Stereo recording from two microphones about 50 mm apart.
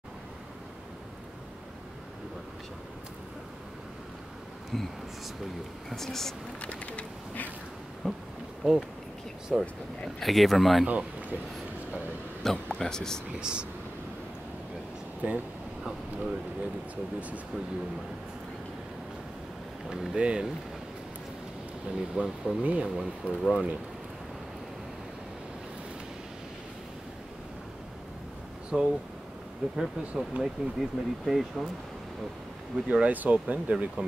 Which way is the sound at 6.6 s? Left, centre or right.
Left.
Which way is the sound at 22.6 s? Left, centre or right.
Right.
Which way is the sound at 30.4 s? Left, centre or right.
Centre.